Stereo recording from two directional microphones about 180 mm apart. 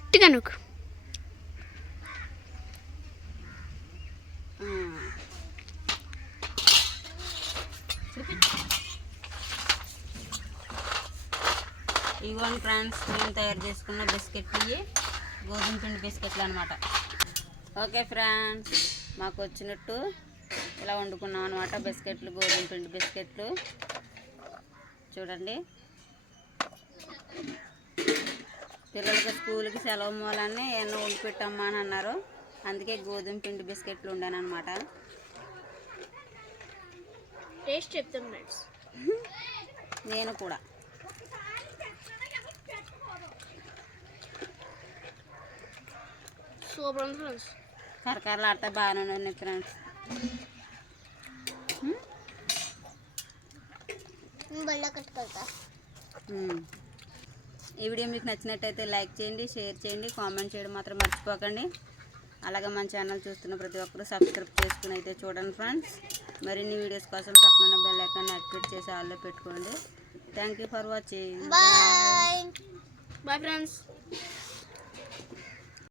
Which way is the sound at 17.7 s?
15° left (ahead or behind).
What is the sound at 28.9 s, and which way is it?
Speech, 10° left (ahead or behind).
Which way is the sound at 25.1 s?
10° left (ahead or behind).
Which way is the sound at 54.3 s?
20° right (ahead or behind).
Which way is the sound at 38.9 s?
15° left (ahead or behind).